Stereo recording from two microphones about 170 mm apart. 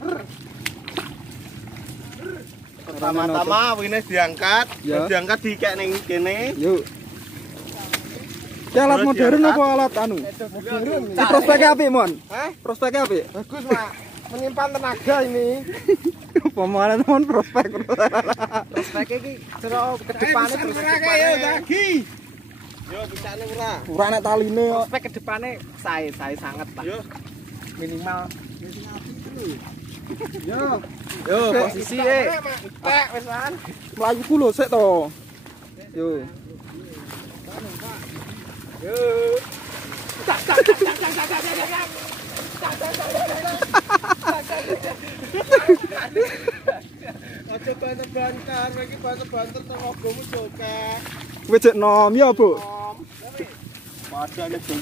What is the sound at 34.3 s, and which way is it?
Speech, centre (ahead or behind).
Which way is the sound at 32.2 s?
50° left (ahead or behind).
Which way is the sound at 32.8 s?
30° left (ahead or behind).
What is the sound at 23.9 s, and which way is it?
Speech, 20° right (ahead or behind).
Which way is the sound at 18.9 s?
15° right (ahead or behind).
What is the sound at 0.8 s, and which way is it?
Boat, 10° right (ahead or behind).